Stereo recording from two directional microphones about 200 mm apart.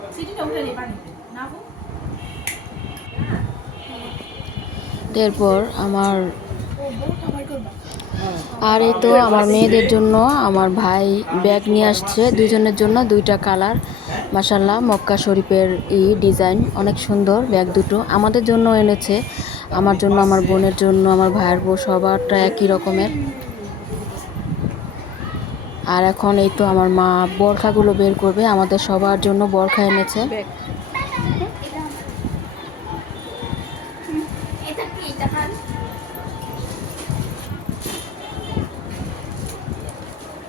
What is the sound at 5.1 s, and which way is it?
Speech, 20° left (ahead or behind).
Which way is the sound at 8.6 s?
20° left (ahead or behind).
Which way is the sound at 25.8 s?
20° left (ahead or behind).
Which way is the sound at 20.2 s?
20° left (ahead or behind).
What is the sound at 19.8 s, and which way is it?
Speech, 20° left (ahead or behind).